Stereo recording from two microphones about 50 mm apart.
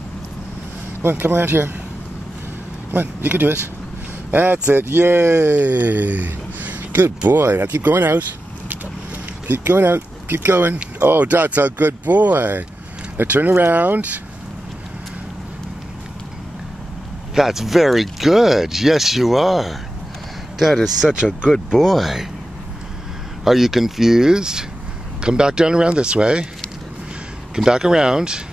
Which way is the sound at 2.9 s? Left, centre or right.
Right.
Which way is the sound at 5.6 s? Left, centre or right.
Right.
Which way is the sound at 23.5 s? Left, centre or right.
Centre.